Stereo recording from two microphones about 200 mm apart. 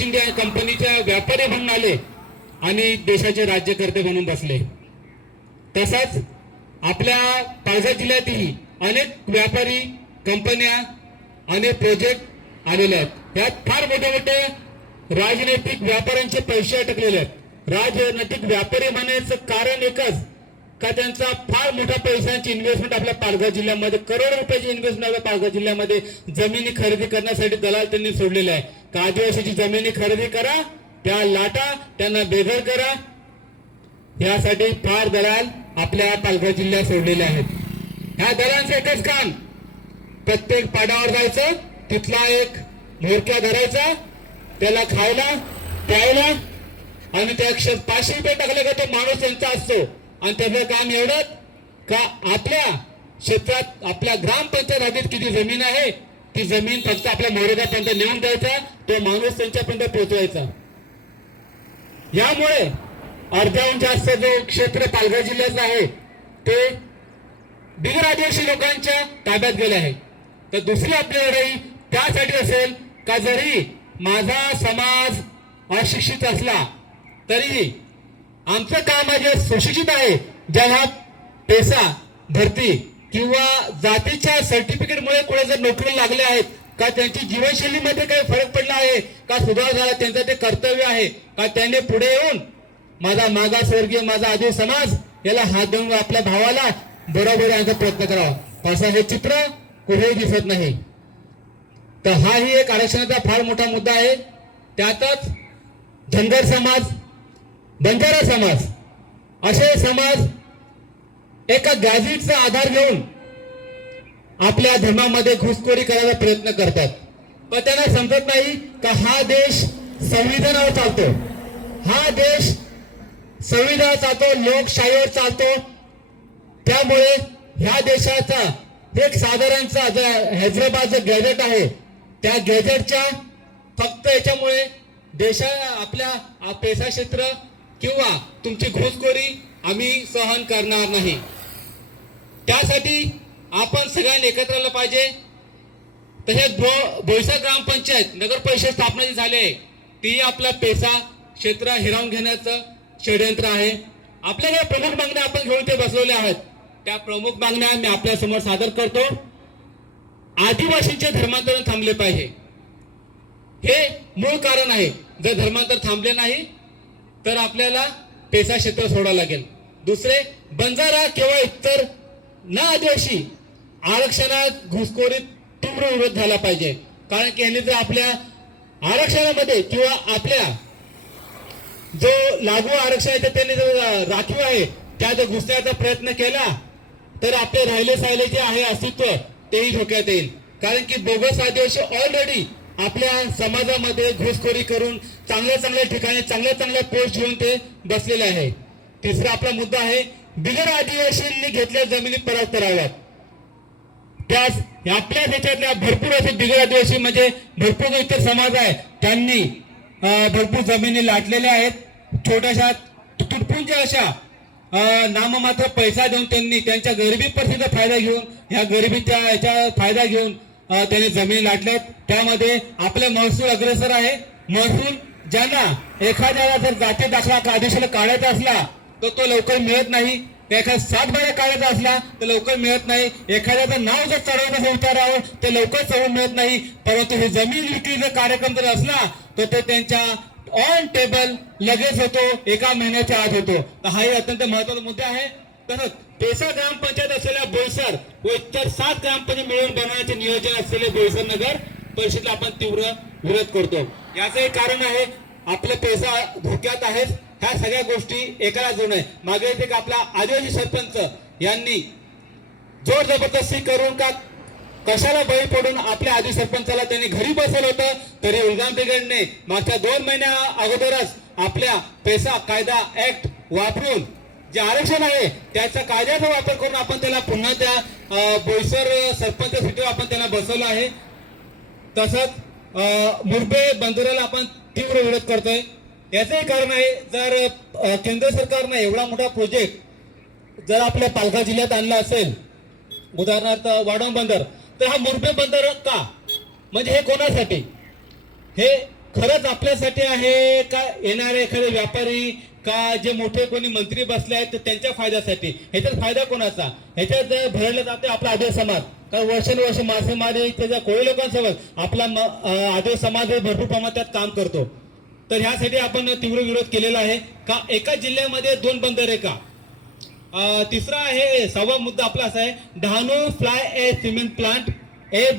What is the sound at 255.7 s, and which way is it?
A man's voice, 45° right (ahead or behind).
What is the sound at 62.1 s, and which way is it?
A man's voice, 45° right (ahead or behind).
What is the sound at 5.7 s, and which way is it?
A man's voice, 45° right (ahead or behind).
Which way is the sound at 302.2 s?
35° right (ahead or behind).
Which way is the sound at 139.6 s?
45° right (ahead or behind).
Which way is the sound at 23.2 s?
45° right (ahead or behind).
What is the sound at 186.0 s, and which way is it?
A man's voice, 40° right (ahead or behind).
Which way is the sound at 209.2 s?
45° right (ahead or behind).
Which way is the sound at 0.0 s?
45° right (ahead or behind).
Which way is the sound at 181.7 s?
50° right (ahead or behind).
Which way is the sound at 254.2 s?
60° right (ahead or behind).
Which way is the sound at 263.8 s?
50° right (ahead or behind).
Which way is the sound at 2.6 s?
45° right (ahead or behind).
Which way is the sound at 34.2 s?
40° right (ahead or behind).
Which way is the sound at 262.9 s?
40° right (ahead or behind).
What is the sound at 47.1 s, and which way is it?
A man's voice, 40° right (ahead or behind).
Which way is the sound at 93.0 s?
45° right (ahead or behind).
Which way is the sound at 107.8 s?
45° right (ahead or behind).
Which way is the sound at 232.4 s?
45° right (ahead or behind).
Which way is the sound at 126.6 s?
45° right (ahead or behind).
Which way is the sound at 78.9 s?
40° right (ahead or behind).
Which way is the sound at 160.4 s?
35° right (ahead or behind).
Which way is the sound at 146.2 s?
40° right (ahead or behind).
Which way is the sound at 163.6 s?
45° right (ahead or behind).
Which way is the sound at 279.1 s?
40° right (ahead or behind).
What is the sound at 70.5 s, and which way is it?
A man's voice, 40° right (ahead or behind).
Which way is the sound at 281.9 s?
40° right (ahead or behind).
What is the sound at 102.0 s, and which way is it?
Speech, 45° right (ahead or behind).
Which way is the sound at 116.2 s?
45° right (ahead or behind).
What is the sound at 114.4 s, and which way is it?
Speech, 45° right (ahead or behind).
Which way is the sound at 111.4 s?
45° right (ahead or behind).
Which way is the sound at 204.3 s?
40° right (ahead or behind).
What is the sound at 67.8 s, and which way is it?
A man's voice, 40° right (ahead or behind).